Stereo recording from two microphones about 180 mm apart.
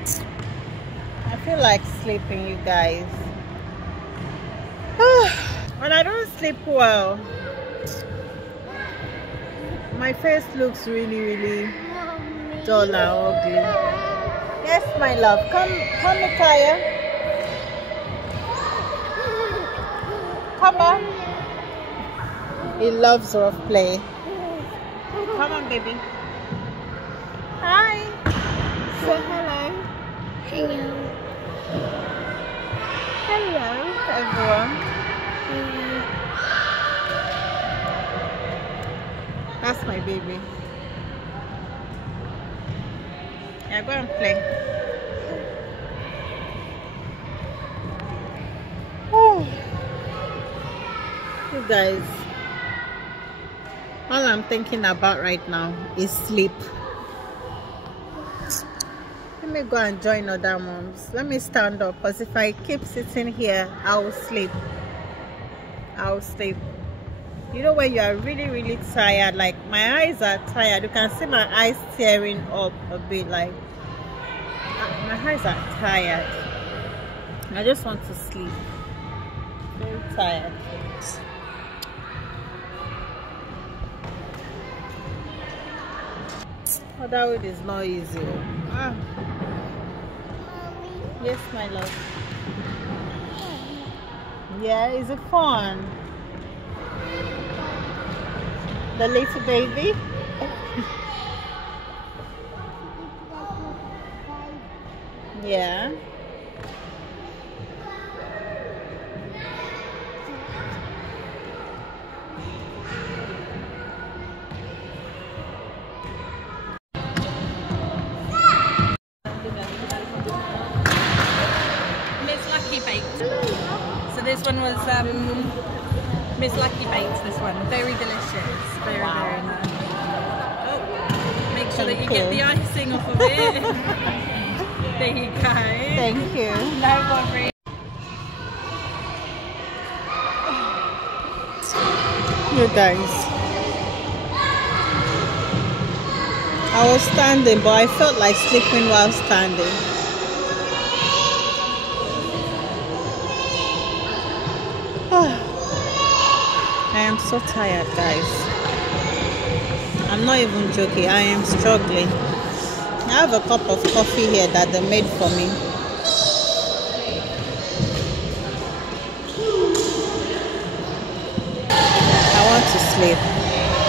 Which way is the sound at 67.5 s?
10° left (ahead or behind).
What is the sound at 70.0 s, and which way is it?
Speech, 65° right (ahead or behind).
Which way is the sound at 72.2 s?
10° left (ahead or behind).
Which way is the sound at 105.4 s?
15° left (ahead or behind).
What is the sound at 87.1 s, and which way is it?
Speech, 10° left (ahead or behind).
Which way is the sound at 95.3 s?
5° left (ahead or behind).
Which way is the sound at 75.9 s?
65° right (ahead or behind).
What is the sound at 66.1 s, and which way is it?
Speech, 5° left (ahead or behind).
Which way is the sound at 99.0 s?
10° left (ahead or behind).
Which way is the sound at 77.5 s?
10° left (ahead or behind).